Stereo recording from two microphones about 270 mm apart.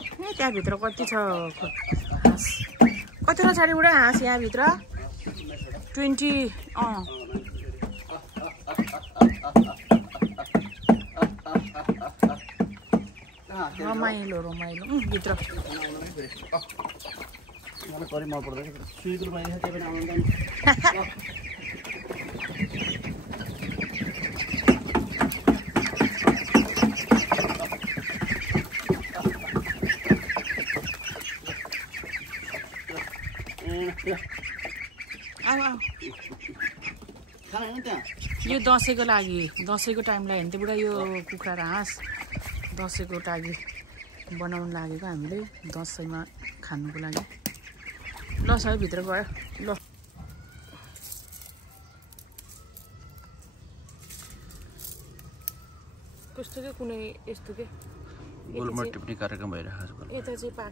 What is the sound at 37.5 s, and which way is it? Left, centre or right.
Chicken, right.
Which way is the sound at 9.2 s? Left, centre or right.
Centre.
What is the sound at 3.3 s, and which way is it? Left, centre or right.
Speech, centre.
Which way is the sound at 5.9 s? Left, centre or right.
Centre.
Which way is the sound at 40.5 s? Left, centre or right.
Right.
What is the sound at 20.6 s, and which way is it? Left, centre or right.
Speech, centre.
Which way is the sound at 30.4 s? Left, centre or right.
Centre.